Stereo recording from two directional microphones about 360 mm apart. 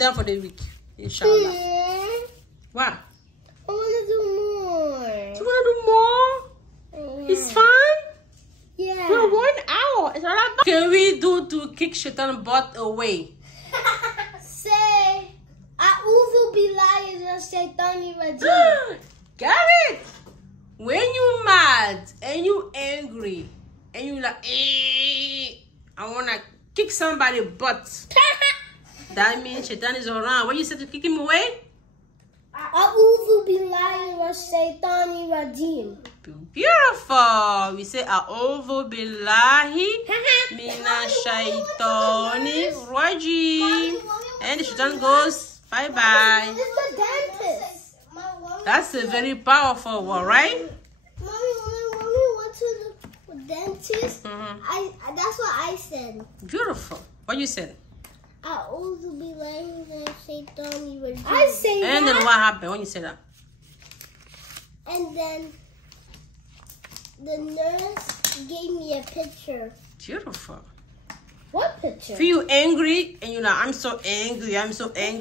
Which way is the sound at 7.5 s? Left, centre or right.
Centre.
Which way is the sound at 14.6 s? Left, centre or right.
Right.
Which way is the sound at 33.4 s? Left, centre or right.
Centre.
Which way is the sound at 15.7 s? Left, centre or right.
Right.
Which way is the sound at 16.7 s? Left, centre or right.
Right.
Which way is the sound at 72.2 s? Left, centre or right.
Centre.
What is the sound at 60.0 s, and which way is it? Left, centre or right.
Child singing, centre.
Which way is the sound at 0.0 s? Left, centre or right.
Centre.